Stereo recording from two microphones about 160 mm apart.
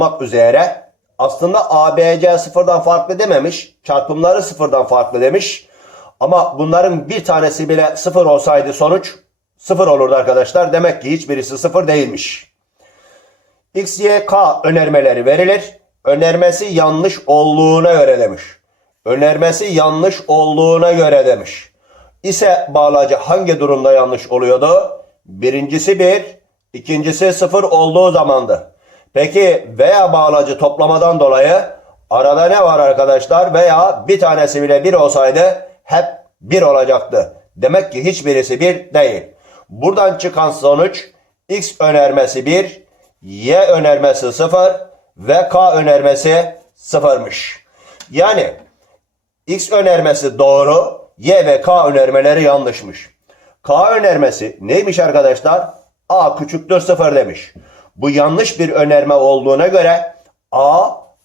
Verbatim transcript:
olmak üzere aslında A B C sıfırdan farklı dememiş. Çarpımları sıfırdan farklı demiş. Ama bunların bir tanesi bile sıfır olsaydı sonuç sıfır olurdu arkadaşlar. Demek ki hiçbirisi sıfır değilmiş. X, Y, K önermeleri verilir. Önermesi yanlış olduğuna göre demiş. Önermesi yanlış olduğuna göre demiş. İse bağlacı hangi durumda yanlış oluyordu? Birincisi bir, ikincisi sıfır olduğu zamandı. Peki veya bağlacı toplamadan dolayı arada ne var arkadaşlar? Veya bir tanesi bile bir olsaydı hep bir olacaktı. Demek ki hiçbirisi bir değil. Buradan çıkan sonuç X önermesi bir, Y önermesi sıfır ve K önermesi sıfırmış. Yani X önermesi doğru, Y ve K önermeleri yanlışmış. K önermesi neymiş arkadaşlar? A küçüktür sıfır demiş. Bu yanlış bir önerme olduğuna göre A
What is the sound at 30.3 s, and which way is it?
Speech, 50° left (ahead or behind).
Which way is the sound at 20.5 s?
45° left (ahead or behind).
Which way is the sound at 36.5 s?
40° left (ahead or behind).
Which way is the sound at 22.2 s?
45° left (ahead or behind).